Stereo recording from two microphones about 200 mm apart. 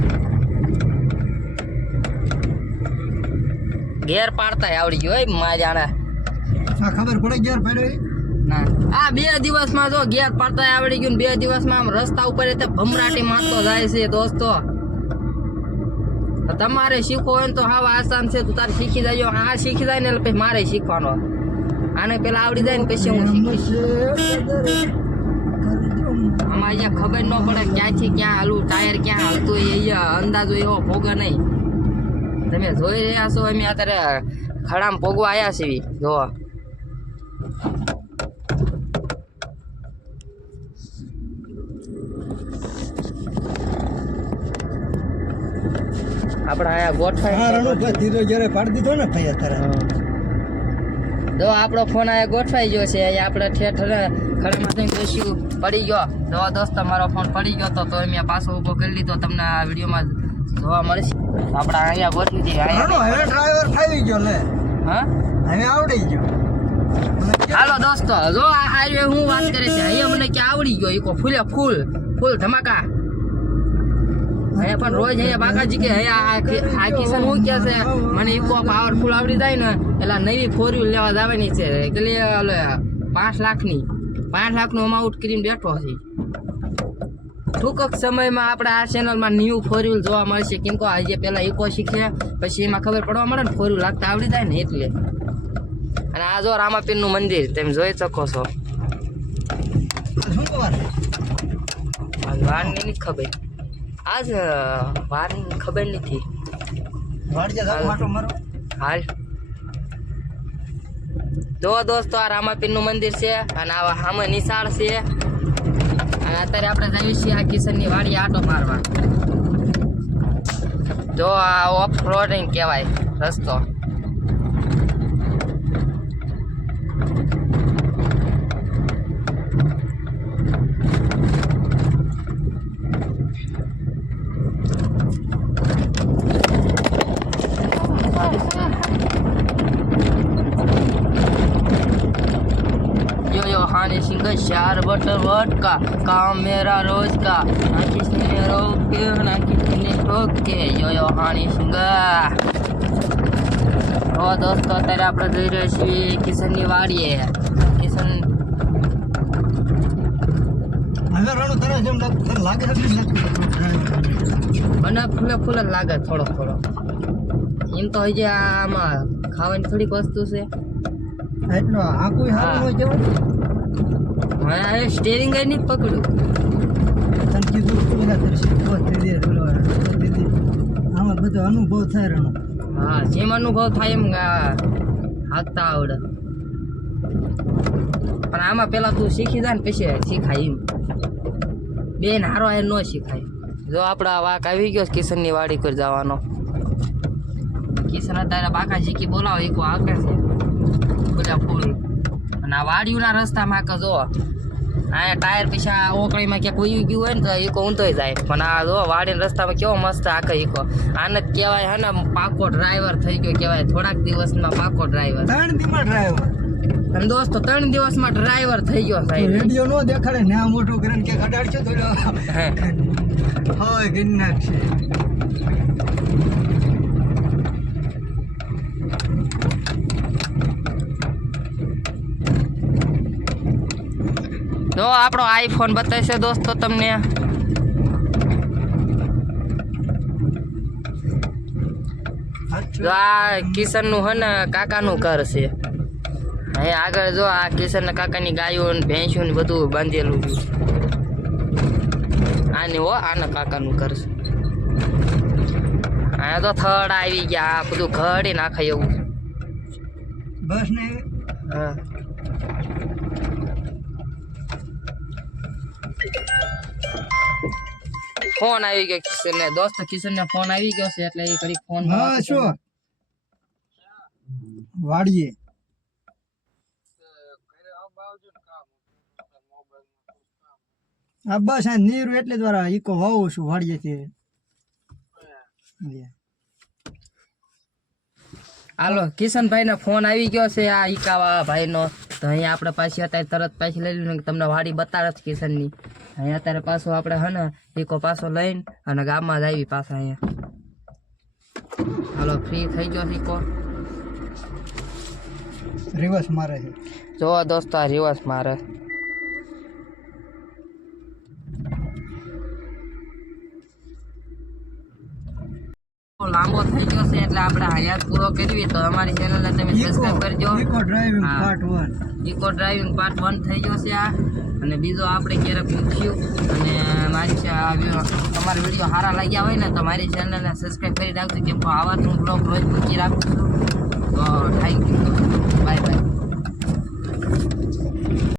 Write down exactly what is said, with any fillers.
ગેર પાડતા આવડી ગયો મારે આને ખબર પડે ગેર પાડ્યો ના આ બે દિવસમાં જો ગેર પાડતા આવડી ગયું બે દિવસમાં આમ રસ્તા ઉપર એટલે ભમરાટી મારતો જાય છે દોસ્તો તમારે શીખવો હોય તો હાવ આસાન છે તું તારે શીખી જાય આ શીખી જાય ને એટલે પછી મારે શીખવાનો આને પેલા આવડી જાય ને પછી હું શીખીશ આમાં અહીંયા ખબર ન પડે ક્યાંથી ક્યાં હાલું ટાયર ક્યાં હાલતું અહીંયા અંદાજો એવો ભોગે નહીં તમે જોઈ રહ્યા છો અમે અત્યારે ખડામાં ભોગવા આવ્યા છીએ જો આપડા આયા ગોઠવાઈ ધીરે ધીરે પાડી દીધો ને ભાઈ અત્યારે જો આપણો ફોન આયા ગોઠવાઈ ગયો છે અહીંયા આપણે ઠેઠ ખડામાં થઈને બેસ્યું પડી ગયો જો દોસ્તો મારો ફોન પડી ગયો તો તો મેં પાછો ઊભો કરી લીધો તમને આ વિડીયોમાં જોવા મળશે આપણે અહીંયા ગોઠવી દઈએ અહીંયા હવે ડ્રાઈવર ફાવી ગયો લે હા હવે આવડી ગયો હાલો દોસ્તો જો આ હું વાત કરે છે અહીંયા મને કે આવડી ગયો ઈકો ફૂલે ફૂલ ફૂલ ધમાકા અહીંયા પણ રોજ અહીંયા બાકાજી કે અહીંયા આ કિશન હું કે છે મને ઈકો પાવરફુલ આવડી જાય ને એટલે નવી ફોર વ્હીલ લેવા જવાની છે એટલે પાંચ લાખની પાંચ લાખનું અમાઉન્ટ કરીને બેઠો છે ટૂંક સમયમાં આપણે આ ચેનલમાં ન્યૂ ફોર વ્હીલ જોવા મળશે કેમ કે આજે પહેલાં ઈકો શીખે પછી એમાં ખબર પડવા મળે ને ફોર વ્હીલ લાગતા આવડી જાય ને એટલે અને આ જો રામાપીરનું મંદિર તમે જોઈ શકો છો વારની નથી ખબર આજ વારની ખબર નથી હાલ જો દોસ્તો આ રામાપીરનું મંદિર છે અને આવા સામે નિશાળ છે અને અત્યારે આપણે જઈએ છીએ આ કિશનની વાડી આટો મારવા જો આ ઓફ રોડિંગ કહેવાય રસ્તો सिंह चार बटर वट का काम मेरा रोज का ना किसी ने रोके ना किसी ने ठोके यो यो हानी सिंह तो दोस्तों અત્યારે આપણે જઈ રહ્યા છીએ કિશનની વાડીએ કિશન હવે રણો તને જેમ લાગે છે મને ફૂલે ફૂલે લાગે થોડો થોડો એમ તો હજી આમાં ખાવાની થોડીક વસ્તુ છે એટલો આ કોઈ હારું ન કહેવાય मैं स्टीयरिंग नहीं पकड़ू तन कीधुं पूरा दर्शन को दे बोलवा दे दे आमा બધો અનુભવ થાય રણો હા જેમ અનુભવ થાય એમ હાથતા આવડે પણ આમાં પેલા તું શીખી જા ને પછી શીખાય એમ બેન હારો એ ન શીખાય જો આપણા વાક આવી ગયો કિશનની વાડી પર જવાનો કિશન અત્યારે બાકા શીખી બોલાવો એક આકે છે બધા ફૂલ અને આ વાડીઓના રસ્તામાં કે જો આ ટાયર પીછા ઓકળીમાં ક્યાંક ઉઈ ગયું હોય ને તો ઈકો ઊંધોય જાય પણ આ જો વાડીના રસ્તામાં કેવો મસ્ત આખે ઈકો આને જ કહેવાય હે ને પાકો ડ્રાઈવર થઈ ગયો કહેવાય થોડાક દિવસમાં પાકો ડ્રાઈવર ત્રણ દિવસમાં ડ્રાઈવર અને દોસ્તો ત્રણ દિવસમાં ડ્રાઈવર થઈ ગયો સાહેબ રેડિયો નો દેખાડે ને આ મોટું કરીને કે અડાડશે તો હે હોય ગિન નાખશે જો આપણો આઈફોન બતાવશે દોસ્તો તમને જો આ કિશનનું હે ને કાકાનું ઘર છે હે આગળ જો આ કિશનના કાકાની ગાયો ને ભેંસું ને બધું બાંધેલું છે આની હો આના કાકાનું ઘર છે આ તો થડ આવી ગયા આ બધું ઘડી નાખે એવું બસ ને હા ફોન આવી ગયો કિશન ને દોસ્ત કિશન ને ફોન આવી ગયો છે એટલે એ ઘડી ફોન હા શું વાડીએ આ બસ આ નીર એટલે દ્વારા ઈકો વાવું છું વાડીએ થી હાલો કિશનભાઈ ને ફોન આવી ગયો છે આ ઈકાવા ભાઈ નો તો અહીંયા આપણે પાછી અત્યારે તરત પાછી લઈ લઈને તમને વાડી બતાડે છે કિશનની અહીંયા અત્યારે પાછો આપણે હે ને ઈકો પાછો લઈને અને ગામમાં જ આવી પાછા અહીંયા હાલો ફ્રી થઈ ગયો ઈકો રિવર્સ મારે છે જો દોસ્તો આ રિવર્સ મારે લાંબો થઈ ગયો છે એટલે આપણે હયાત પૂરો કરવી તો અમારી ચેનલને તમે સબસ્ક્રાઇબ કરજો eco driving part one eco driving part one થઈ ગયો છે આ અને બીજો આપણે ક્યારેક મૂક્યું અને મારી તમારા વિડીયો સારા લાગ્યા હોય ને તો મારી ચેનલને સબસ્ક્રાઇબ કરી રાખજો કેમ કે આવા હું બ્લોગ રોજ મૂકી રાખું છું તો થેન્ક યુ બાય બાય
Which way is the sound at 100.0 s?
5° left (ahead or behind).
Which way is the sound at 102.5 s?
Centre (ahead or behind).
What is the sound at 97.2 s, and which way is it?
Speech, 5° right (ahead or behind).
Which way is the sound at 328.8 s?
10° right (ahead or behind).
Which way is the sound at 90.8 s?
15° right (ahead or behind).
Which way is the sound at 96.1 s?
35° right (ahead or behind).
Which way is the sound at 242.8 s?
5° right (ahead or behind).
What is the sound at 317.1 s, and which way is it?
Speech, 5° right (ahead or behind).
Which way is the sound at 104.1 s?
15° left (ahead or behind).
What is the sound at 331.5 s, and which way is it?
Speech, 10° right (ahead or behind).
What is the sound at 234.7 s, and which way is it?
Speech, 5° left (ahead or behind).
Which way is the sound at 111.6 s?
10° left (ahead or behind).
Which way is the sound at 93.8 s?
10° right (ahead or behind).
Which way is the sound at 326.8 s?
10° right (ahead or behind).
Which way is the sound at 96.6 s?
20° right (ahead or behind).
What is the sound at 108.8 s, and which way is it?
Speech, 5° right (ahead or behind).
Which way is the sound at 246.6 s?
10° right (ahead or behind).